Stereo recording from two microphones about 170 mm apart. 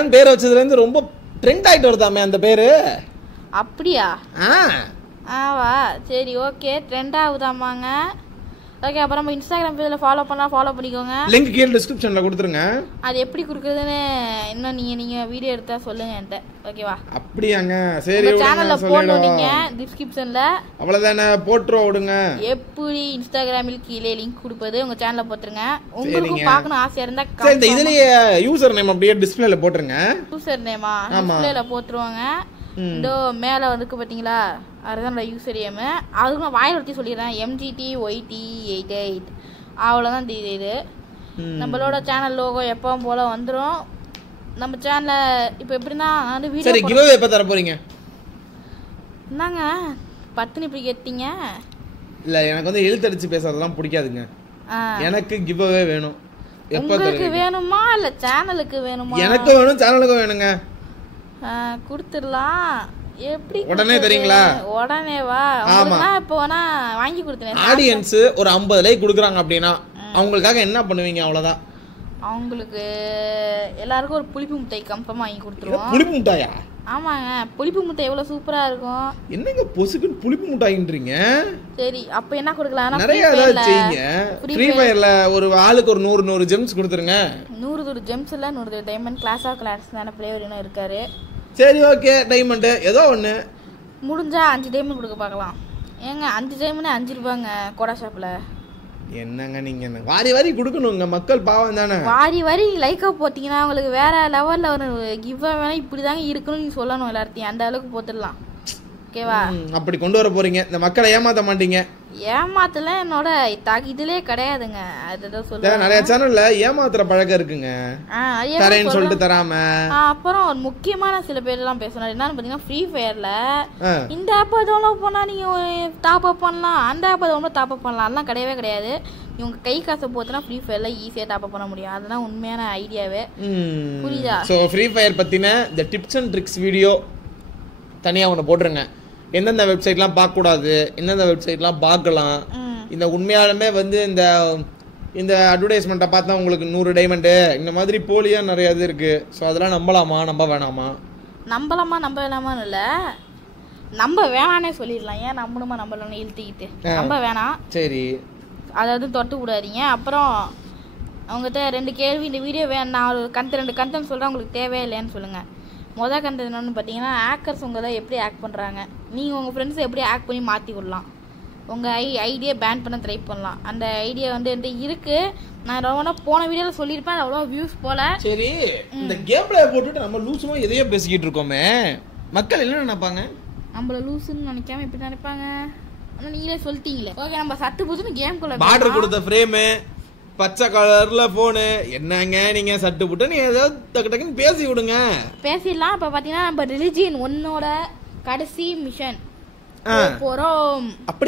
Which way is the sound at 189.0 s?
30° left (ahead or behind).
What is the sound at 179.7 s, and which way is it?
Speech, 50° left (ahead or behind).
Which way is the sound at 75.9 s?
50° left (ahead or behind).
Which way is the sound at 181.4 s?
65° left (ahead or behind).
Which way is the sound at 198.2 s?
Centre (ahead or behind).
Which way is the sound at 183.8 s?
20° right (ahead or behind).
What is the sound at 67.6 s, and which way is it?
A man's voice, 40° left (ahead or behind).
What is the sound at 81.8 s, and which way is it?
A woman's voice, 5° left (ahead or behind).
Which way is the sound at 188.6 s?
45° left (ahead or behind).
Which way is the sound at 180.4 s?
40° left (ahead or behind).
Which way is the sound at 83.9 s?
55° left (ahead or behind).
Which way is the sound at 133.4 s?
55° left (ahead or behind).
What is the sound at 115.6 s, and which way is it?
A man's voice, 55° left (ahead or behind).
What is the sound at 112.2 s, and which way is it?
A woman's voice, centre (ahead or behind).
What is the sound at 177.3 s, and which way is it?
A woman's voice, 25° right (ahead or behind).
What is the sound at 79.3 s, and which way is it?
Speech, 60° left (ahead or behind).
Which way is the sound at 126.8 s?
5° left (ahead or behind).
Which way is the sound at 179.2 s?
35° left (ahead or behind).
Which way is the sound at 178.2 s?
30° left (ahead or behind).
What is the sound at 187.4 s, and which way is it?
A woman's voice, 15° right (ahead or behind).